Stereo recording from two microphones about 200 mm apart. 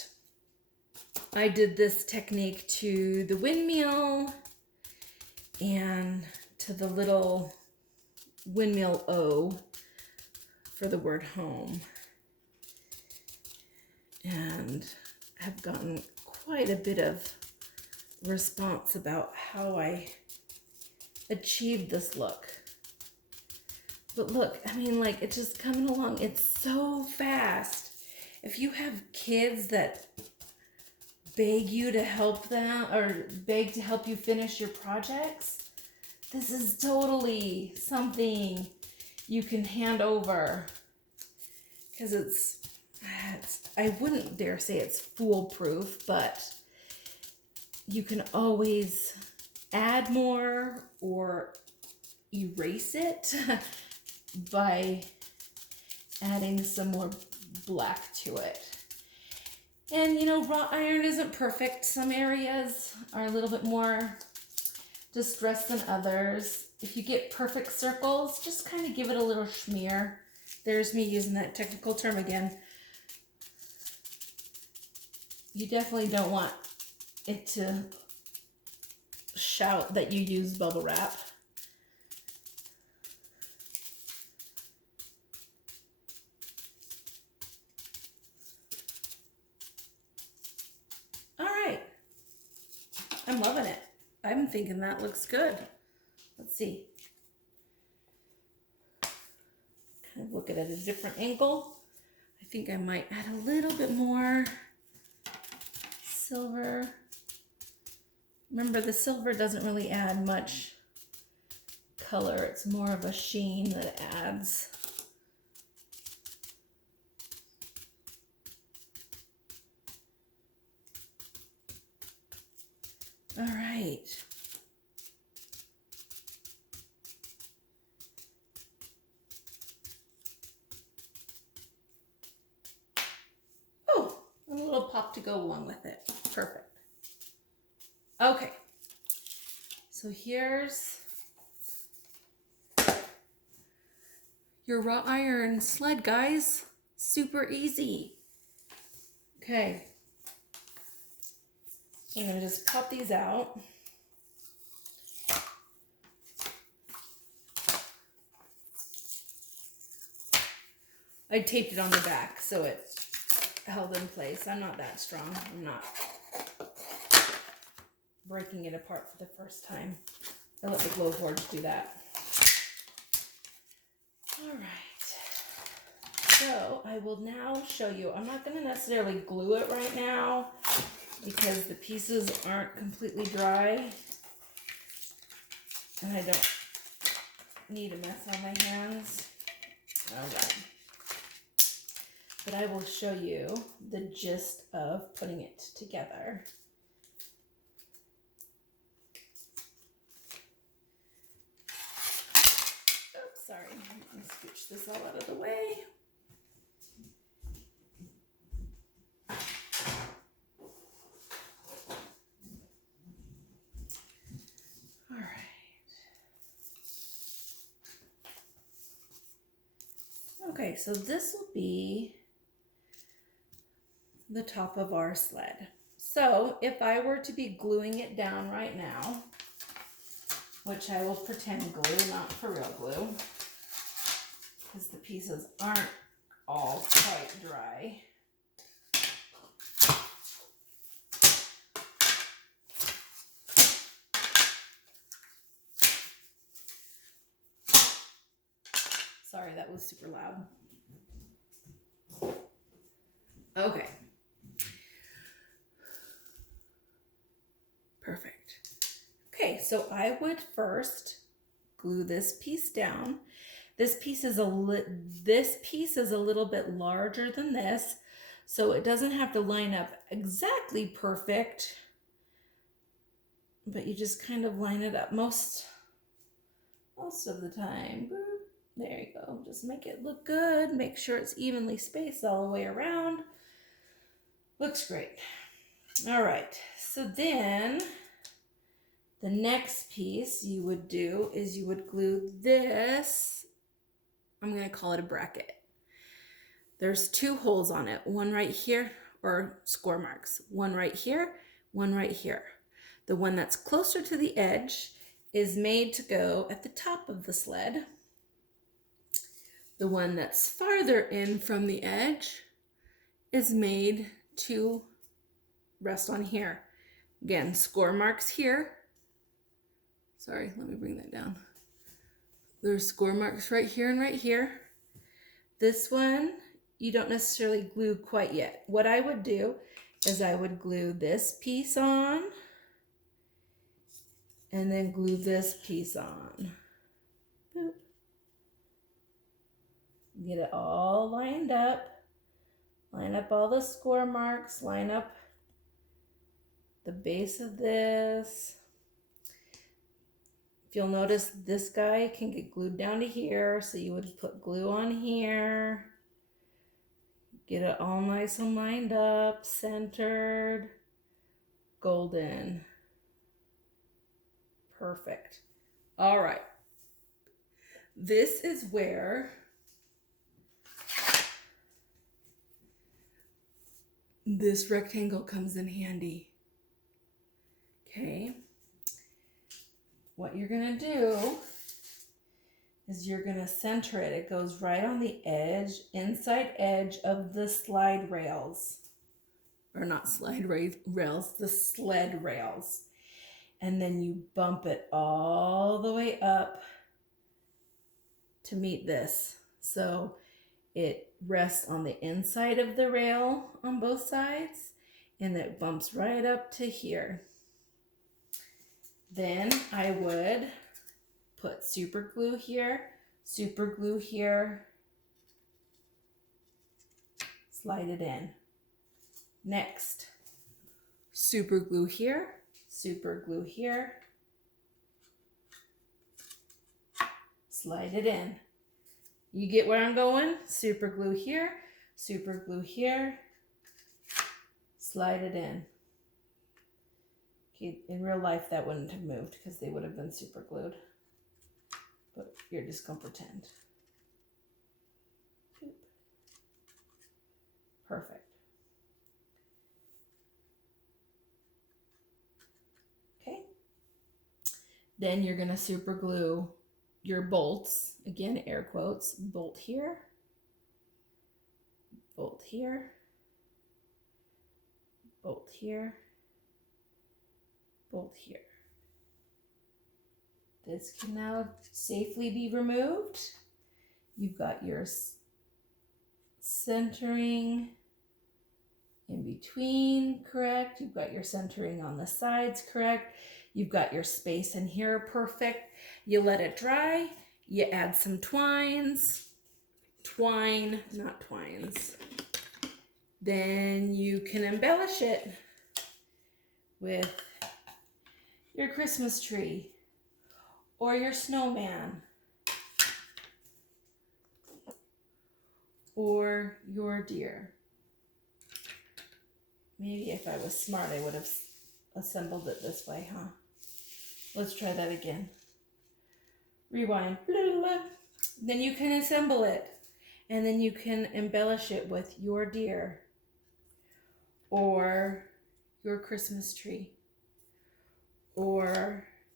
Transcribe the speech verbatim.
I did this technique to the windmill and to the little windmill O for the word home. And have gotten quite a bit of response about how I achieved this look. But look, I mean, like, it's just coming along. It's so fast. If you have kids that beg you to help them or beg to help you finish your projects, this is totally something you can hand over, because it's, it's, I wouldn't dare say it's foolproof, but you can always add more or erase it by adding some more black to it. And you know, wrought iron isn't perfect. Some areas are a little bit more distressed than others. If you get perfect circles, just kind of give it a little schmear. There's me using that technical term again. You definitely don't want it to shout that you use bubble wrap. All right. I'm loving it. I'm thinking that looks good. Let's see. Kind of look at it at a different angle. I think I might add a little bit more silver. Remember, the silver doesn't really add much color. It's more of a sheen that it adds. All right. Oh, a little pop to go along with it. Perfect. Okay. So here's your wrought iron sled, guys. Super easy. Okay. I'm going to just pop these out. I taped it on the back so it held in place. I'm not that strong. I'm not breaking it apart for the first time. I let the glow forge do that. All right. So I will now show you. I'm not going to necessarily glue it right now, because the pieces aren't completely dry and I don't need a mess on my hands. All right. But I will show you the gist of putting it together. Oops, sorry. Let me scooch this all out of the way. Okay, so this will be the top of our sled. So if I were to be gluing it down right now, which I will pretend glue, not for real glue, because the pieces aren't all quite dry. Sorry, that was super loud. Okay. Perfect. Okay, so I would first glue this piece down. This piece is a li- this piece is a little bit larger than this, so it doesn't have to line up exactly perfect, but you just kind of line it up most, most of the time. There you go. Just make it look good. Make sure it's evenly spaced all the way around. Looks great. All right. So then the next piece you would do is you would glue this. I'm going to call it a bracket. There's two holes on it. One right here, or score marks. One right here, one right here. The one that's closer to the edge is made to go at the top of the sled. The one that's farther in from the edge is made to rest on here. Again, score marks here. Sorry, let me bring that down. There's score marks right here and right here. This one, you don't necessarily glue quite yet. What I would do is I would glue this piece on and then glue this piece on. Boop. Get it all lined up. Line up all the score marks. Line up the base of this. If you'll notice, this guy can get glued down to here, so you would put glue on here. Get it all nice and lined up, centered, golden. Perfect. All right. This is where this rectangle comes in handy. Okay. What you're gonna do is you're gonna center it. It goes right on the edge, inside edge of the slide rails. Or not slide rails, the sled rails. And then you bump it all the way up to meet this. So it rests on the inside of the rail on both sides, and it bumps right up to here. Then I would put super glue here, super glue here, slide it in. Next, super glue here, super glue here, slide it in. You get where I'm going? Super glue here, super glue here, slide it in. Okay, in real life that wouldn't have moved because they would have been super glued. But you're just gonna pretend. Perfect. Okay. Then you're gonna super glue your bolts, again, air quotes, bolt here, bolt here, bolt here, bolt here. This can now safely be removed. You've got your centering in between correct. You've got your centering on the sides correct. You've got your space in here perfect. You let it dry. You add some twines. Twine, not twines. Then you can embellish it with your Christmas tree or your snowman or your deer. Maybe if I was smart, I would have assembled it this way, huh? Let's try that again. Rewind. Then you can assemble it, and then you can embellish it with your deer or your Christmas tree or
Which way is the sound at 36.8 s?
35° right (ahead or behind).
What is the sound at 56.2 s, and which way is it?
A woman's voice, 30° right (ahead or behind).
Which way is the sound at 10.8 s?
45° right (ahead or behind).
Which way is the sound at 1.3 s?
50° right (ahead or behind).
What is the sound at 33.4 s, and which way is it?
Speech, 30° right (ahead or behind).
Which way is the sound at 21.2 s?
45° right (ahead or behind).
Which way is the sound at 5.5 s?
45° right (ahead or behind).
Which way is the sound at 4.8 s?
5° right (ahead or behind).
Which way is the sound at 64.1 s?
Centre (ahead or behind).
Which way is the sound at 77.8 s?
10° right (ahead or behind).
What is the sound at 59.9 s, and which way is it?
A woman's voice, 30° right (ahead or behind).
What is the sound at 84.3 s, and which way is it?
Music, 10° right (ahead or behind).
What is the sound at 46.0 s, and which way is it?
A woman's voice, 35° right (ahead or behind).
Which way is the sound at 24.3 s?
40° right (ahead or behind).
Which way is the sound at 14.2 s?
45° right (ahead or behind).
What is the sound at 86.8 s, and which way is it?
Typewriter, 5° right (ahead or behind).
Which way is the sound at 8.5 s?
40° right (ahead or behind).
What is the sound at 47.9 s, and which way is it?
A woman's voice, 35° right (ahead or behind).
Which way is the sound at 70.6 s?
45° right (ahead or behind).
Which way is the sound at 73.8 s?
Centre (ahead or behind).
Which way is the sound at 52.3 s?
45° right (ahead or behind).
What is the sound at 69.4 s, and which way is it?
Speech, 25° right (ahead or behind).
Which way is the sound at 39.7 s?
30° right (ahead or behind).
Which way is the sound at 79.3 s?
40° right (ahead or behind).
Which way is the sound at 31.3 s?
45° right (ahead or behind).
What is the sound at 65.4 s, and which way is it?
Speech, 20° right (ahead or behind).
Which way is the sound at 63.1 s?
25° right (ahead or behind).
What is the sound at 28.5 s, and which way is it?
Speech, 45° right (ahead or behind).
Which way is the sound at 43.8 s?
45° right (ahead or behind).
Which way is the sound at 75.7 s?
30° right (ahead or behind).